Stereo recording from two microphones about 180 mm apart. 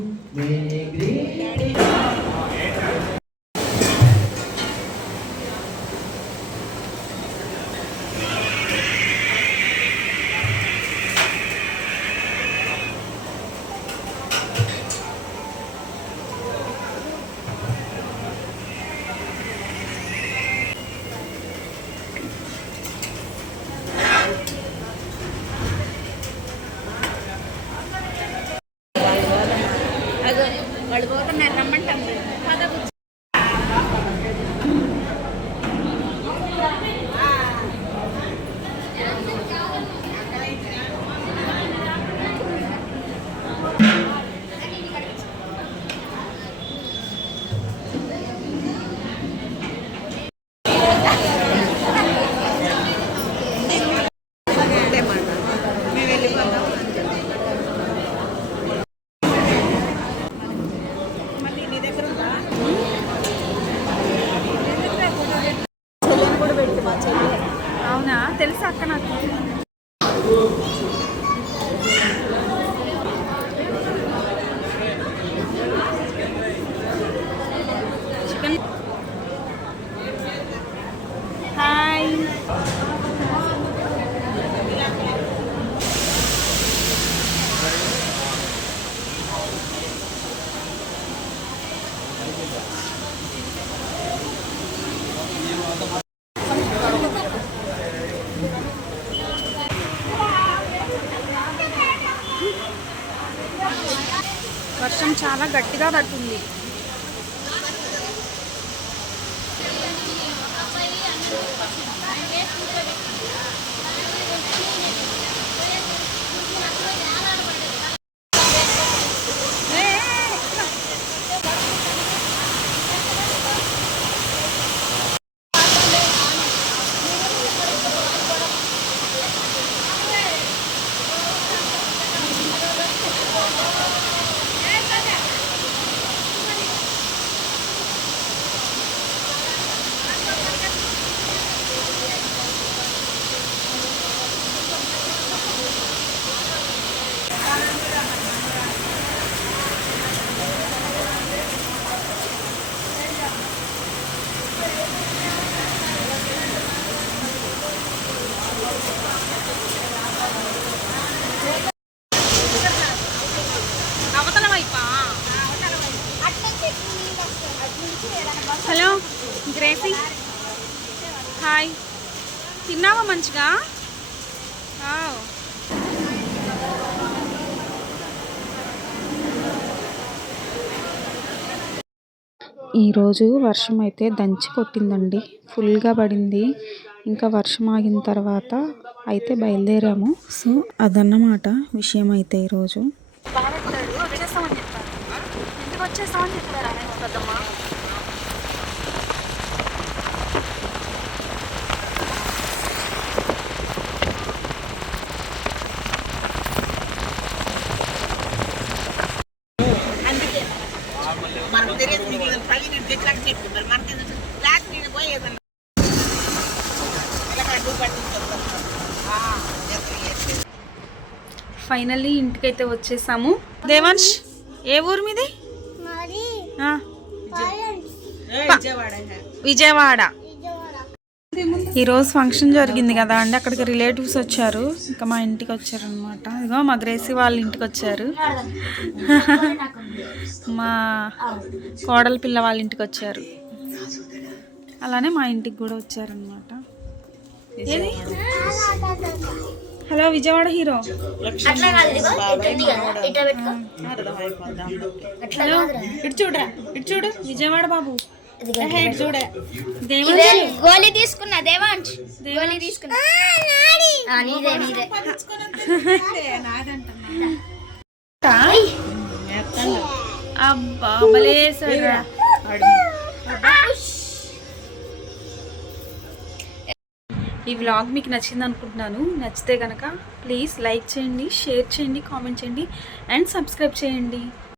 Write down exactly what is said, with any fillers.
వాళ్ళు పోతున్నారు రమ్మంటాం అవునా తెలుసా అక్క నాకు హాయ్ వర్షం చాలా గట్టిగా పడుతుంది. Hello Gracie, hi. తిన్నావా మంచిగా? ఈరోజు వర్షం అయితే దంచి కొట్టిందండి, ఫుల్గా పడింది. ఇంకా వర్షం ఆగిన తర్వాత అయితే బయలుదేరాము. సో అదన్నమాట విషయం. అయితే ఈరోజు వచ్చేస్తామని చెప్పారు. ఎందుకు వచ్చేస్తామని చెప్పారు పెద్దమ్మ? ఫైనల్లీ ఇంటికైతే వచ్చేసాము. దేవాంశ్, ఏ ఊరు మీది? విజయవాడ. ఈరోజు ఫంక్షన్ జరిగింది కదా అండి, అక్కడికి రిలేటివ్స్ వచ్చారు. ఇంకా మా ఇంటికి వచ్చారు అనమాట. ఇదిగో మా గ్రేసీ వాళ్ళ ఇంటికి వచ్చారు. మా కోడల పిల్ల వాళ్ళ ఇంటికి వచ్చారు. అలానే మా ఇంటికి కూడా వచ్చారనమాట. Hello Vijayawada hero. హలో ఇటు చూడరా, ఇటు చూడు విజయవాడ బాబు. గోళీ తీసుకున్నా దేవాంశ్, గోళీ తీసుకున్నా. అబ్బా బలేసాడు. ఈ వ్లాగ్ మీకు నచ్చింది అనుకుంటున్నాను. నచ్చితే కనుక ప్లీజ్ లైక్ చేయండి, షేర్ చేయండి, కామెంట్ చేయండి అండ్ సబ్స్క్రైబ్ చేయండి.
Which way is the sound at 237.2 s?
Centre (ahead or behind).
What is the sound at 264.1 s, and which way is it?
A child's voice, 55° left (ahead or behind).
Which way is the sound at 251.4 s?
75° left (ahead or behind).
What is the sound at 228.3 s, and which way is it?
A woman's voice, 70° left (ahead or behind).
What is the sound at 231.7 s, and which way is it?
Speech, centre (ahead or behind).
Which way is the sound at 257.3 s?
35° right (ahead or behind).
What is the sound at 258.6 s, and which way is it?
A woman's voice, 40° left (ahead or behind).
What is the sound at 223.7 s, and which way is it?
Speech, 5° right (ahead or behind).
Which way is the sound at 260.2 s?
55° left (ahead or behind).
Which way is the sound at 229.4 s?
Centre (ahead or behind).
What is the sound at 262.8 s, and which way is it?
A child's voice, 45° left (ahead or behind).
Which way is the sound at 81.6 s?
Centre (ahead or behind).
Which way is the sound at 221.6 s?
5° left (ahead or behind).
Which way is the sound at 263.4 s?
65° left (ahead or behind).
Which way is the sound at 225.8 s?
10° left (ahead or behind).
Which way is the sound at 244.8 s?
10° right (ahead or behind).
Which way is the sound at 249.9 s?
35° right (ahead or behind).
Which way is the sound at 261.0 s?
15° left (ahead or behind).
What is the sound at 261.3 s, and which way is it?
A woman's voice, 5° left (ahead or behind).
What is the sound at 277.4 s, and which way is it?
A woman's voice, 5° left (ahead or behind).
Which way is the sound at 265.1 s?
15° right (ahead or behind).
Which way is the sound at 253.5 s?
50° left (ahead or behind).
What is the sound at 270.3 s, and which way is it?
A woman's voice, 15° right (ahead or behind).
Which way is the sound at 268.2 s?
30° right (ahead or behind).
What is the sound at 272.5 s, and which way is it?
Speech, 70° left (ahead or behind).